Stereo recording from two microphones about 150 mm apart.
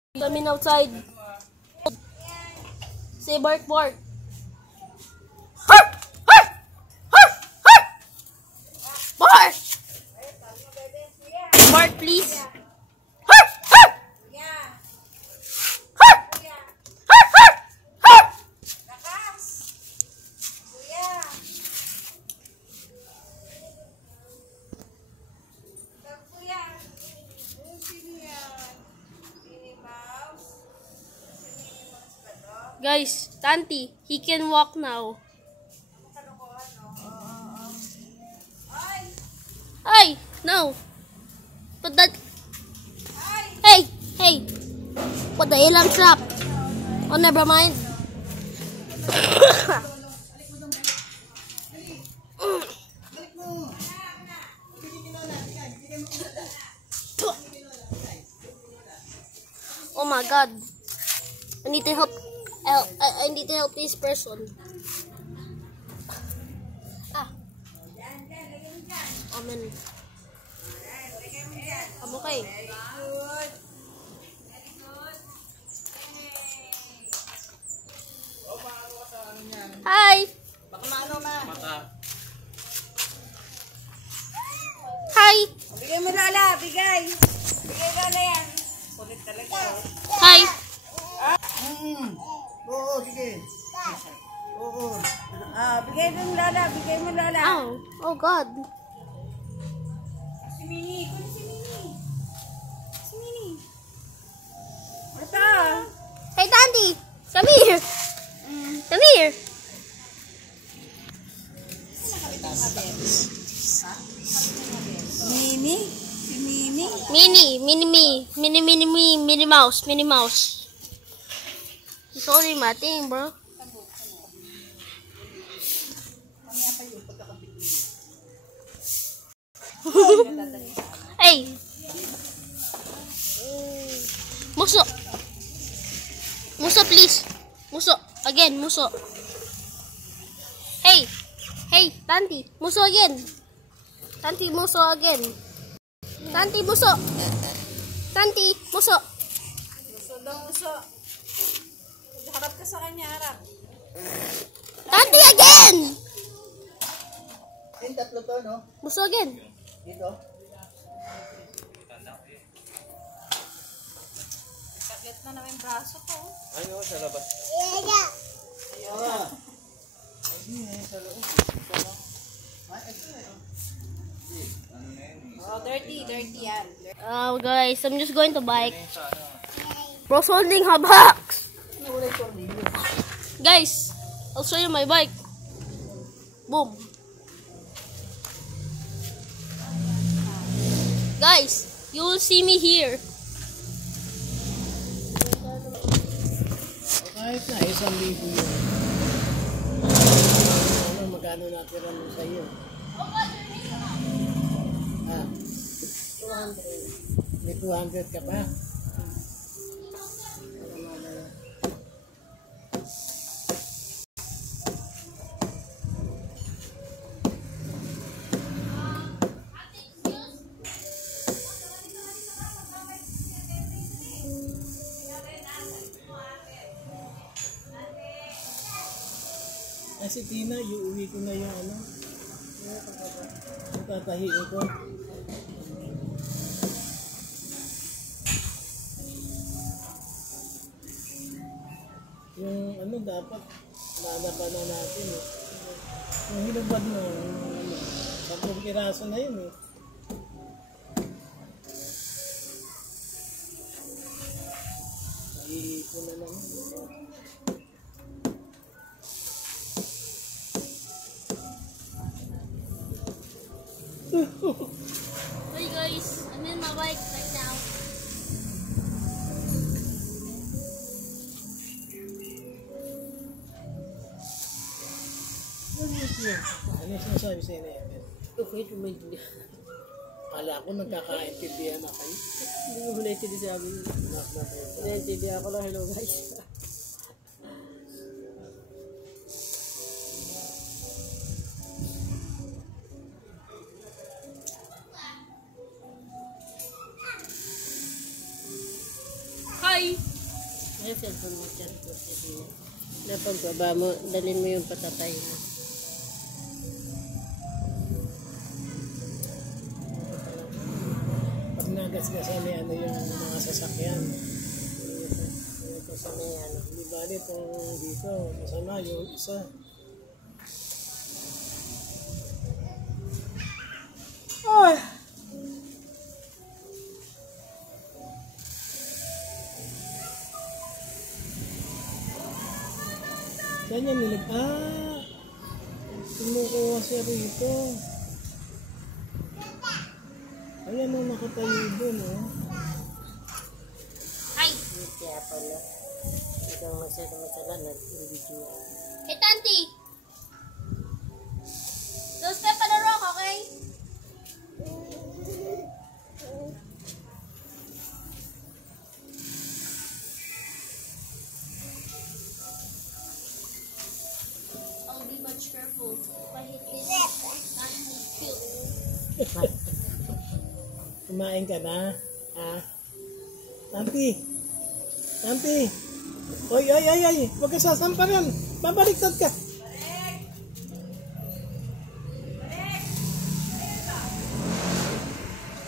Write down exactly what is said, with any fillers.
Coming outside. Say bark, bark. Bark! Bark! Bark! Bark! Bark! Bark, please. Bark! Bark! Bark! Bark! Bark! Bark! Guys, Tanti, he can walk now. Hey, no. Put that. Hey, hey. Put the alarm trap. Oh, never mind. Oh my God. I need to help. I, I need to help this person. Ah. Amen. I'm okay. Hi. Hi. Bigay mo na ala, bigay. Bigay ka na yan. Kulit talaga. Hi. Mm. Oo, sige. Oo. Ah, bigay mo lala, bigay mo lala. Oh, oh God. Si Mini, kunin si Mini. Si Mini. Ata. Hey, Tanti, come here. Mm. Come here. Mini, si Mini. Mini, Mini me, Mini Mini me, Mini Mouse, Mini Mouse. It's only my thing, bro. Hey, Muso, Muso, please, Muso again, Muso. Hey, hey, Tanti, Muso again, Tanti, Muso again, Tanti, Muso, Tanti, Muso, Muso daw, Muso. Harap ka sa kanya, harap. Tanti again! Yung tatlo to, no? Muso again. Dito. Saglit na namin braso ko. Ayaw, sa labas. Ayaw. Ayaw. Ayaw, sa loob. Oh, dirty, dirty yan. Oh, guys, I'm just going to bike. Bro's holding her box. Guys, I'll show you my bike. Boom. Guys, you will see me here. Kahit na isang libo yun. Ano, magkano natira mo sa iyo? Ah, two hundred. May two hundred ka pa? Eh si Tina, iuwi ko na yung ano, yung tatahiin ko. Yung ano dapat, lalaban na natin eh. Yung hinubad mo, sampung piraso na yun eh. Iipon na lang yun. Hey guys, I'm in my bike right now. Ano yung sinasabi sa'yo na yan? Okay, tumaintindihan. Kala ko nagkakaintindihan na kayo. Hindi mo naintindihan sa amin. Naintindihan ko lang. Hello guys. Hi! May cellphone mo dyan po sa diya. Napagbaba mo, dalhin mo yung patatay mo. Pag nagasgasan may ano yung mga sasakyan. Ito sa may ano. Di bali itong dito, masama yung isa. Oh! Saan yan nilag? Ah! Tumukuha siya rito. Ayan o, nakatayo doon o. Ay! Kaya pala. Ito ang masala-masala na video. Hey, Tanti! Don't step on the rock, okay? Careful. If I hit this, not cute. Kumain ka na? Ha? Tanti! Tanti! Oy, oy, oy, oy! Huwag ka sasamparan! Babaliktad ka! Balik! Balik!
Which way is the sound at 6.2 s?
10° right (ahead or behind).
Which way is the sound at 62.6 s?
30° left (ahead or behind).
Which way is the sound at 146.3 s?
20° left (ahead or behind).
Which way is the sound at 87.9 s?
45° left (ahead or behind).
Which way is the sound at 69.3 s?
5° left (ahead or behind).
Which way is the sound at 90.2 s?
5° right (ahead or behind).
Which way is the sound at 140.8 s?
10° left (ahead or behind).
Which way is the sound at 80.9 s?
45° left (ahead or behind).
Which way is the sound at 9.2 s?
5° left (ahead or behind).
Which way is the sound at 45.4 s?
30° left (ahead or behind).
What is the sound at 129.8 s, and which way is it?
A child's voice, centre (ahead or behind).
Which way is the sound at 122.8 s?
10° right (ahead or behind).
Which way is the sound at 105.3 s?
55° left (ahead or behind).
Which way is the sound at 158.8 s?
25° left (ahead or behind).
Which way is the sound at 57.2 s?
5° right (ahead or behind).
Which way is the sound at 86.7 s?
60° left (ahead or behind).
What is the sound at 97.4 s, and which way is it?
Speech, 5° left (ahead or behind).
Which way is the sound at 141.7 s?
15° left (ahead or behind).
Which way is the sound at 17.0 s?
10° right (ahead or behind).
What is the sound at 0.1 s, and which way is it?
A woman's voice, 25° left (ahead or behind).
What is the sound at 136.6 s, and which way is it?
A woman's voice, 5° left (ahead or behind).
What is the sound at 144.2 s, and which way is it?
Speech, 15° left (ahead or behind).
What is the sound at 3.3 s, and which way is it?
Speech, 15° left (ahead or behind).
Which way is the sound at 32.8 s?
5° left (ahead or behind).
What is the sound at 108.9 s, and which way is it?
Speech, 10° left (ahead or behind).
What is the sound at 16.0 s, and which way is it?
Hands, 10° right (ahead or behind).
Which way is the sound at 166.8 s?
35° right (ahead or behind).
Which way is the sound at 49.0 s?
5° right (ahead or behind).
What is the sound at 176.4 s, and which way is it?
Speech, 25° left (ahead or behind).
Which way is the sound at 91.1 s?
60° left (ahead or behind).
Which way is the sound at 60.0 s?
10° left (ahead or behind).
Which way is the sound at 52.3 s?
5° right (ahead or behind).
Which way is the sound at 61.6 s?
10° left (ahead or behind).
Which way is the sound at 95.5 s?
55° left (ahead or behind).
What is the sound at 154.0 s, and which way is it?
Speech, 10° left (ahead or behind).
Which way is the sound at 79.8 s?
10° right (ahead or behind).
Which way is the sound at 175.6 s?
45° left (ahead or behind).